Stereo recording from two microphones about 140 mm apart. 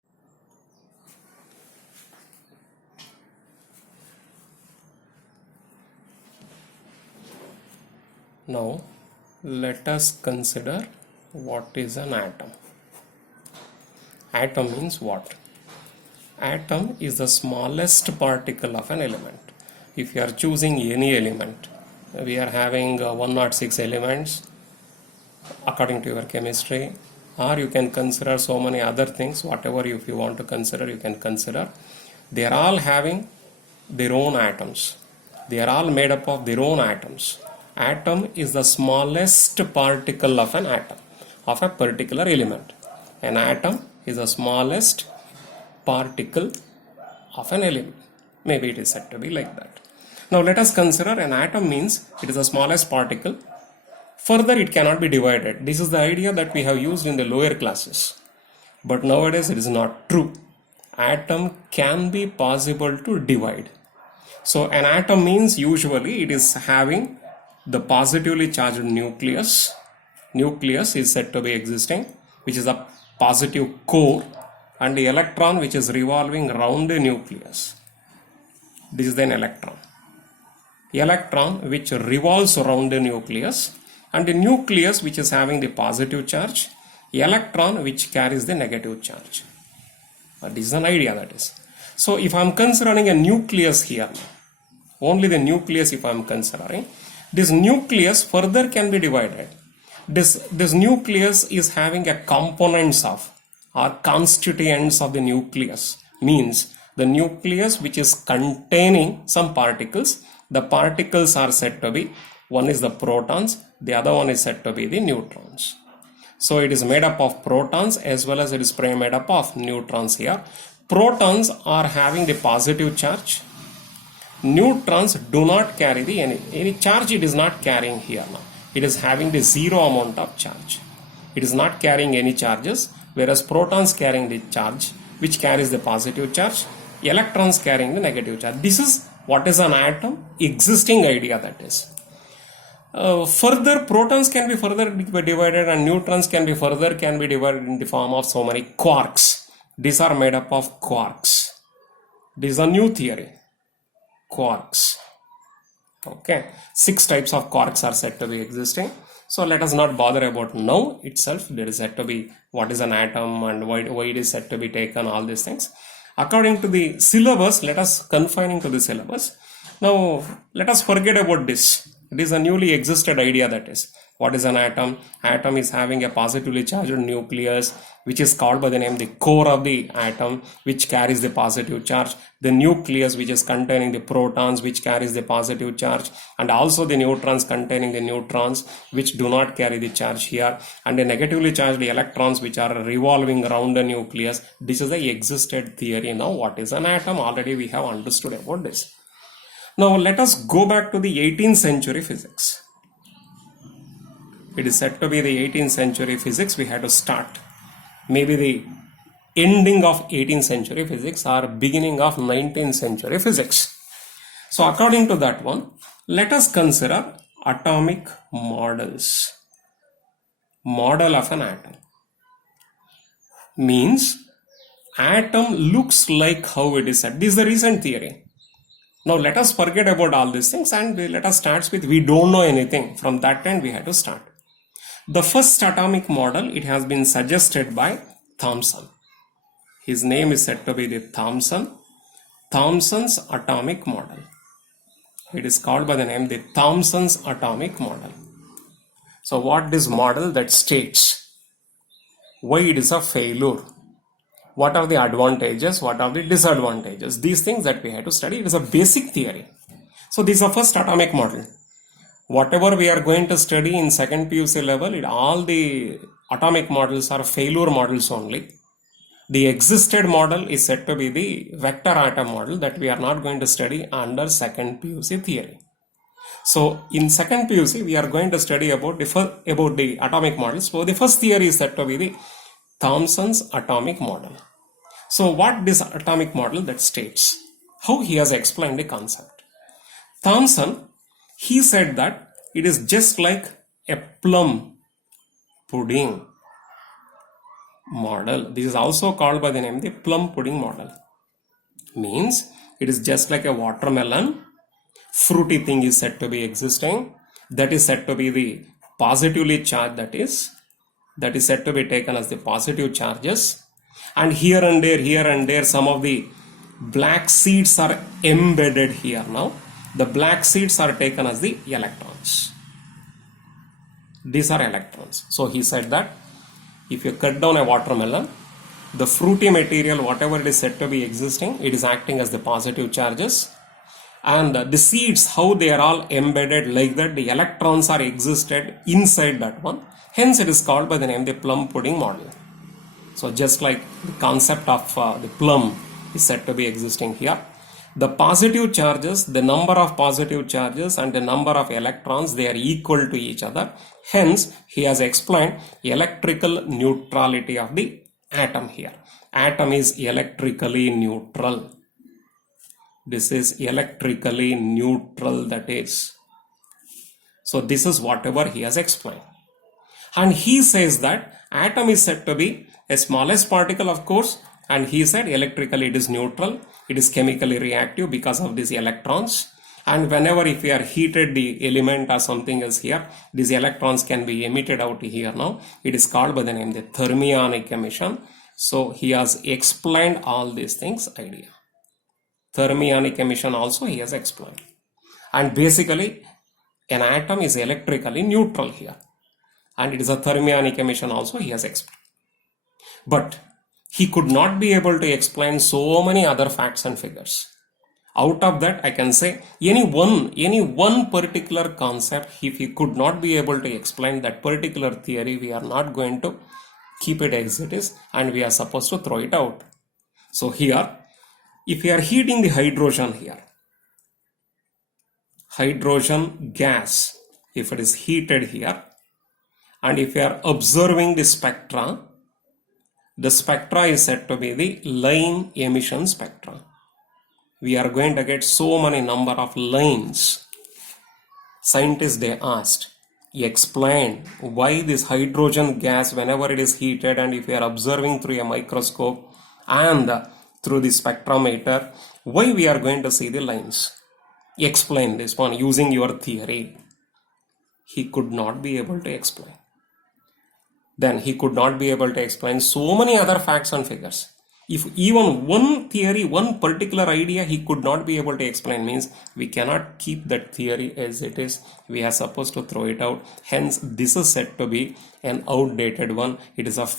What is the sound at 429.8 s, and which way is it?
Speech, 50° left (ahead or behind).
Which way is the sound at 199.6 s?
45° left (ahead or behind).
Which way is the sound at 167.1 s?
55° left (ahead or behind).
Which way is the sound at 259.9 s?
55° left (ahead or behind).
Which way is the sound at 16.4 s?
60° left (ahead or behind).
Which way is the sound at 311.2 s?
55° left (ahead or behind).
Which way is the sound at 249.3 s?
35° left (ahead or behind).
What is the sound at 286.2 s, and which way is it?
Speech, 55° left (ahead or behind).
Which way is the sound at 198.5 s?
35° left (ahead or behind).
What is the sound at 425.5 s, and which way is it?
Speech, 55° left (ahead or behind).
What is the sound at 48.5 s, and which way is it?
Speech, 60° left (ahead or behind).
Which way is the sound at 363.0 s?
55° left (ahead or behind).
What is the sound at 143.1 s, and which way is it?
Speech, 55° left (ahead or behind).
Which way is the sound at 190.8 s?
60° left (ahead or behind).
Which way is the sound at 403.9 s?
55° left (ahead or behind).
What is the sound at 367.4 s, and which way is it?
Speech, 60° left (ahead or behind).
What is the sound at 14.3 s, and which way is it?
Speech, 55° left (ahead or behind).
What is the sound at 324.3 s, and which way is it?
Speech, 50° left (ahead or behind).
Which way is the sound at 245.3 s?
65° left (ahead or behind).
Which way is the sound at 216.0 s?
60° left (ahead or behind).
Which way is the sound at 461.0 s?
40° left (ahead or behind).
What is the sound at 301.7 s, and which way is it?
Speech, 45° left (ahead or behind).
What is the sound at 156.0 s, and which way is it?
Speech, 50° left (ahead or behind).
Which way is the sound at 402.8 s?
50° left (ahead or behind).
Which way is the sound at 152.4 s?
55° left (ahead or behind).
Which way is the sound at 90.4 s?
70° left (ahead or behind).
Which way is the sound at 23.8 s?
55° left (ahead or behind).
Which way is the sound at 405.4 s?
50° left (ahead or behind).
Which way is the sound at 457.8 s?
50° left (ahead or behind).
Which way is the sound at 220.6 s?
60° left (ahead or behind).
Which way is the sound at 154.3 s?
60° left (ahead or behind).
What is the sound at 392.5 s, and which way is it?
Speech, 50° left (ahead or behind).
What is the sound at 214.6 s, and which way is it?
Speech, 45° left (ahead or behind).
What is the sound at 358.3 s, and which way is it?
Speech, 50° left (ahead or behind).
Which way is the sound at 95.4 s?
70° left (ahead or behind).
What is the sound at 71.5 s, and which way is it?
Speech, 70° left (ahead or behind).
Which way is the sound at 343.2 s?
45° left (ahead or behind).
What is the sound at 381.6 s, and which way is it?
Speech, 50° left (ahead or behind).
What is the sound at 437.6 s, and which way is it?
Speech, 50° left (ahead or behind).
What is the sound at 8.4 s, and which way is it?
Speech, 70° left (ahead or behind).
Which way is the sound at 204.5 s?
65° left (ahead or behind).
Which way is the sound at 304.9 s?
50° left (ahead or behind).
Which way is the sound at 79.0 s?
70° left (ahead or behind).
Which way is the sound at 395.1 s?
25° left (ahead or behind).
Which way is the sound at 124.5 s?
60° left (ahead or behind).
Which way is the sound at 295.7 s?
60° left (ahead or behind).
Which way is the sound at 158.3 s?
25° left (ahead or behind).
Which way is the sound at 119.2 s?
60° left (ahead or behind).